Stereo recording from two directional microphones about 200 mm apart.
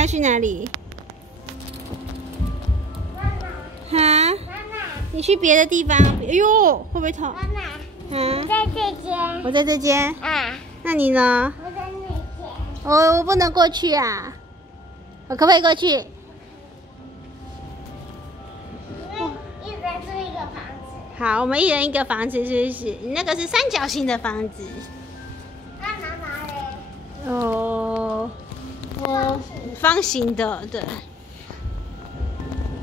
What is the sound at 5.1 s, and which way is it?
Speech, 35° right (ahead or behind).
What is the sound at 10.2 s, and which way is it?
Child singing, centre (ahead or behind).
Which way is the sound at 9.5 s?
20° right (ahead or behind).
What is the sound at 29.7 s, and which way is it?
A woman's voice, 5° left (ahead or behind).